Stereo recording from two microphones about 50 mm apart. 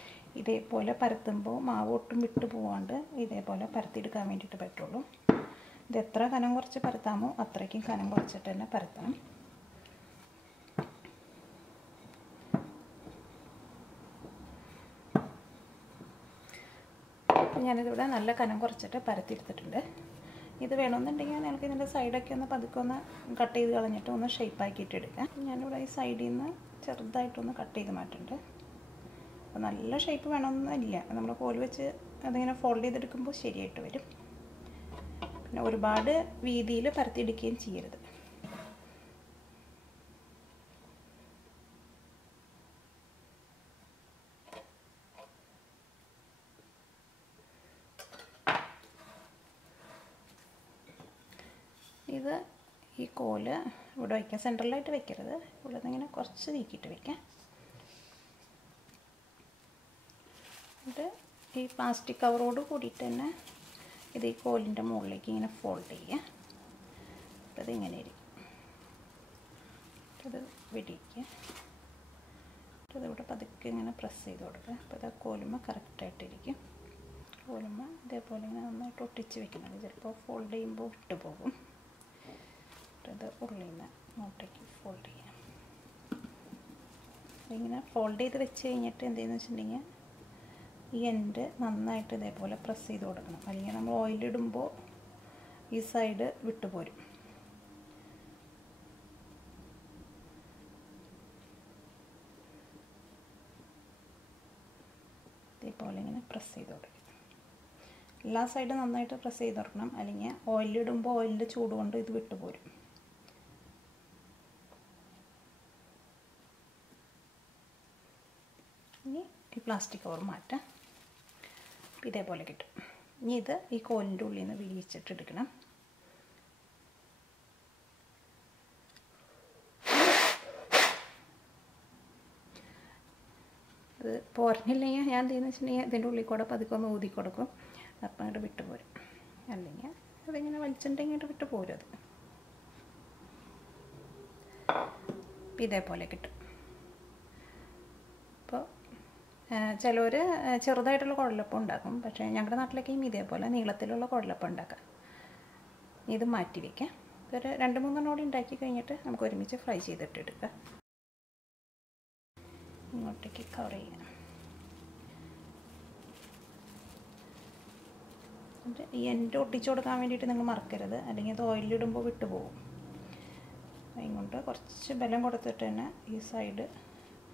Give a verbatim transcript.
ഇതേപോലെ പരത്തുമ്പോൾ മാവ് ഒട്ടും വിട്ടു പോകാണ്ട് ഇതേപോലെ പരത്തിയെടുക്കാൻ വേണ്ടിയിട്ട് പറ്റുള്ളൂ. ഇത് എത്ര കനം കുറച്ച് പരത്താമോ അത്രയ്ക്കും കനം കുറച്ചിട്ട് തന്നെ പരത്തണം. അപ്പോൾ ഞാനിതിവിടെ നല്ല കനം കുറച്ചിട്ട് പരത്തിയെടുത്തിട്ടുണ്ട്. ഇത് വേണമെന്നുണ്ടെങ്കിൽ നിങ്ങൾക്ക് ഇതിൻ്റെ സൈഡൊക്കെ ഒന്ന് പതുക്കെ ഒന്ന് കട്ട് ചെയ്ത് കളഞ്ഞിട്ട് ഒന്ന് ഷേപ്പാക്കിയിട്ട് എടുക്കാം. ഞാനിവിടെ ഈ സൈഡിൽ നിന്ന് ചെറുതായിട്ടൊന്ന് കട്ട് ചെയ്ത് മാറ്റുന്നുണ്ട്. അപ്പോൾ നല്ല ഷേപ്പ് വേണമെന്നില്ല, നമ്മൾ കോൽ വെച്ച് അതിങ്ങനെ ഫോൾഡ് ചെയ്തെടുക്കുമ്പോൾ ശരിയായിട്ട് വരും. പിന്നെ ഒരുപാട് വീതിയിൽ പരത്തിയെടുക്കുകയും ചെയ്യരുത്. ഇത് ഈ കോല് ഇവിടെ വയ്ക്കാം, സെൻട്രലായിട്ട് വെക്കരുത്, ഇവിടെ നിന്ന് ഇങ്ങനെ കുറച്ച് നീക്കിയിട്ട് വയ്ക്കാം. എന്നിട്ട് ഈ പ്ലാസ്റ്റിക് കവറോട് കൂടിയിട്ട് തന്നെ ഇത് ഈ കോലിൻ്റെ മുകളിലേക്ക് ഇങ്ങനെ ഫോൾഡ് ചെയ്യുക. അപ്പോൾ ഇതിങ്ങനെ ഇരിക്കും. ഇത് വെടിയിക്കുക. ഇതിവിടെ പതുക്കെ ഇങ്ങനെ പ്രസ് ചെയ്ത് കൊടുക്കുക. അപ്പോൾ ഇത് കോലുമ്മ കറക്റ്റായിട്ടിരിക്കും. കോലുമ്മ ഇതേപോലെ ഇങ്ങനെ നന്നായിട്ട് ഒട്ടിച്ച് വെക്കുന്നത്. ചിലപ്പോൾ ഫോൾഡ് ചെയ്യുമ്പോൾ വിട്ടു പോകും. ഇത് ഉള്ളിൽ നിന്ന് അങ്ങോട്ടേക്ക് ഫോൾഡ് ചെയ്യാം. ഇങ്ങനെ ഫോൾഡ് ചെയ്ത് വെച്ച് കഴിഞ്ഞിട്ട് എന്തെന്ന് വെച്ചിട്ടുണ്ടെങ്കിൽ ഈ എൻഡ് നന്നായിട്ട് ഇതേപോലെ പ്രസ് ചെയ്ത് കൊടുക്കണം. അല്ലെങ്കിൽ നമ്മൾ ഓയിലിടുമ്പോൾ ഈ സൈഡ് വിട്ടുപോരും. ഇതേപോലെ ഇങ്ങനെ പ്രസ് ചെയ്ത് കൊടുക്കണം. എല്ലാ സൈഡും നന്നായിട്ട് പ്രസ് ചെയ്ത് കൊടുക്കണം, അല്ലെങ്കിൽ ഓയിലിടുമ്പോൾ ഓയിലിൻ്റെ ചൂട് കൊണ്ട് ഇത് വിട്ടുപോരും. ഇനി ഈ പ്ലാസ്റ്റിക് കവർ മാറ്റാം. ഇതേപോലെ കിട്ടും. ഇനി ഇത് ഈ കോലിൻ്റെ ഉള്ളിൽ നിന്ന് വിരിച്ചിട്ടെടുക്കണം. ഇത് പോരണില്ലെങ്കിൽ ഞാൻ എന്തെന്ന് വെച്ചിട്ടുണ്ടെങ്കിൽ ഇതിൻ്റെ ഉള്ളിൽ കൂടെ പതുക്കെ ഒന്ന് ഊതി കൊടുക്കും. അപ്പം അങ്ങോട്ട് വിട്ടു പോരും. അല്ലെങ്കിൽ അതിങ്ങനെ വലിച്ചിട്ടുണ്ടെങ്കിൽ അങ്ങോട്ട് വിട്ടു പോരും. അത് ഇതേപോലെ കിട്ടും. അപ്പോൾ ചിലവർ ചെറുതായിട്ടുള്ള കുഴലപ്പം ഉണ്ടാക്കും, പക്ഷേ ഞങ്ങളുടെ നാട്ടിലേക്കും ഇതേപോലെ നീളത്തിലുള്ള കുഴലപ്പം ഉണ്ടാക്കാം. ഇത് മാറ്റി വയ്ക്കാം. ഒരു രണ്ട് മൂന്നെണ്ണോടെ ഉണ്ടാക്കി കഴിഞ്ഞിട്ട് നമുക്ക് ഒരുമിച്ച് ഫ്രൈ ചെയ്തിട്ട് എടുക്കാം. ഇങ്ങോട്ടേക്ക് കവർ ചെയ്യാം. എന്നിട്ട് ഈ എൻഡ് ഒട്ടിച്ചു കൊടുക്കാൻ വേണ്ടിയിട്ട് നിങ്ങൾ മറക്കരുത്, അല്ലെങ്കിൽ അത് ഓയിലിടുമ്പോൾ വിട്ടുപോകും. അതുകൊണ്ട് കുറച്ച് ബലം കൊടുത്തിട്ട് തന്നെ ഈ സൈഡ്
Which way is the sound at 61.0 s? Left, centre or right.
Centre.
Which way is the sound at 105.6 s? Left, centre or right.
Centre.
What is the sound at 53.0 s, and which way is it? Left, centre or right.
Speech, left.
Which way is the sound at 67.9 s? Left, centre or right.
Left.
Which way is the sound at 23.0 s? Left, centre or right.
Centre.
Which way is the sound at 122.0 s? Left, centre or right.
Left.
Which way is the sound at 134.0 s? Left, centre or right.
Left.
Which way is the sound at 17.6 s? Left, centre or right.
Left.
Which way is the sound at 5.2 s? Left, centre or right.
Centre.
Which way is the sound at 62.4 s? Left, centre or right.
Centre.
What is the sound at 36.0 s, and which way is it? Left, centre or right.
A woman's voice, left.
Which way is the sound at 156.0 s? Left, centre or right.
Left.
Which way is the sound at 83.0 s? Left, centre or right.
Centre.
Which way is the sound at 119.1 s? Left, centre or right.
Left.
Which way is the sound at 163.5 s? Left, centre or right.
Left.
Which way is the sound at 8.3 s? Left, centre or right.
Left.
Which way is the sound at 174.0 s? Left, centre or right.
Left.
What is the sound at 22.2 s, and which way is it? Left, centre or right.
A woman's voice, left.